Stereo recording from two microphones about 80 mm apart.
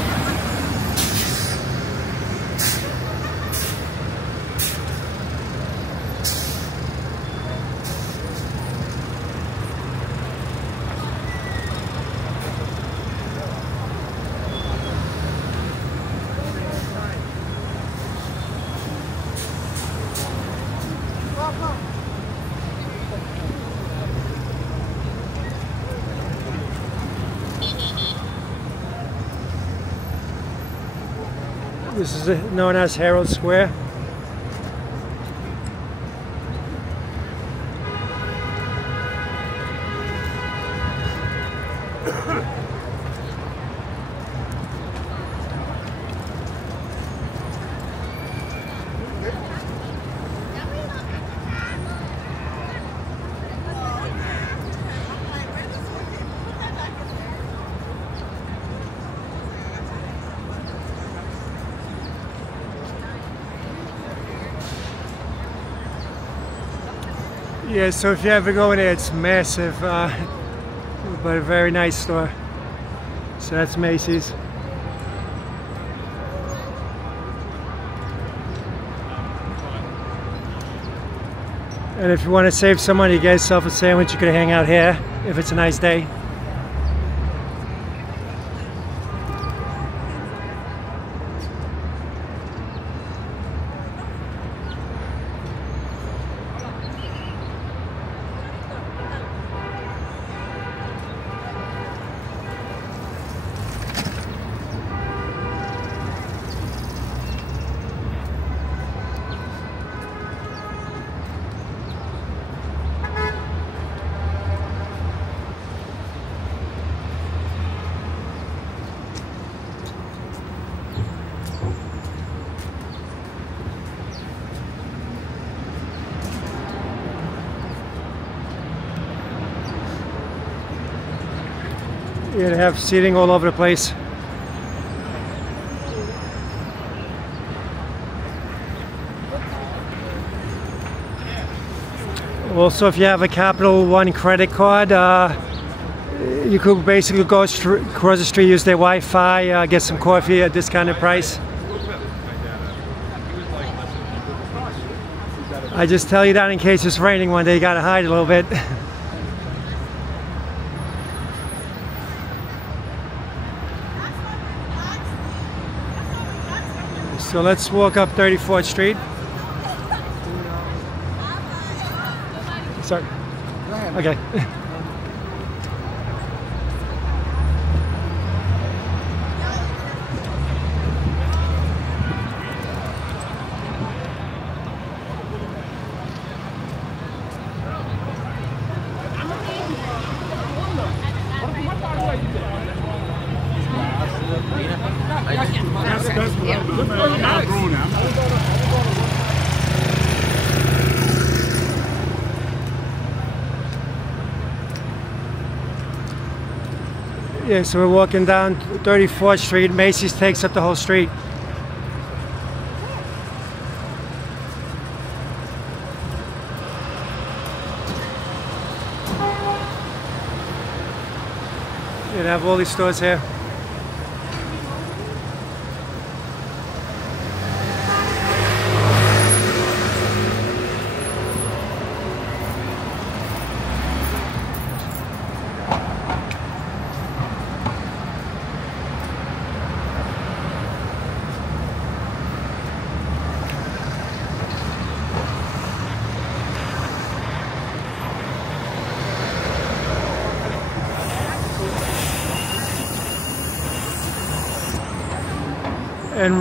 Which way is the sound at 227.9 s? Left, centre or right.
Right.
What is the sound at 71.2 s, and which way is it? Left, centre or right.
Speech, centre.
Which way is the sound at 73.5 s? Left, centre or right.
Centre.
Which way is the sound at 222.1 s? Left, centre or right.
Centre.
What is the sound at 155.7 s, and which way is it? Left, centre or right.
Speech, centre.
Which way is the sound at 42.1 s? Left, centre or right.
Right.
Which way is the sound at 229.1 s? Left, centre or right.
Left.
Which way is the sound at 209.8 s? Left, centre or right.
Centre.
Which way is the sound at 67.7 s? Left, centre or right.
Centre.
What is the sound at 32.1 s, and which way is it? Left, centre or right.
Speech, centre.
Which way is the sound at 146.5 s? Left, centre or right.
Centre.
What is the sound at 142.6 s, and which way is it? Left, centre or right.
Speech, centre.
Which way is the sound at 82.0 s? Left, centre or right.
Centre.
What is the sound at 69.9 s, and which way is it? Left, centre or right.
Speech, centre.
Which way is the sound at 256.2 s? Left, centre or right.
Centre.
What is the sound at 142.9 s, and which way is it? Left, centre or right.
Speech, centre.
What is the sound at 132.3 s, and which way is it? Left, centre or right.
Speech, centre.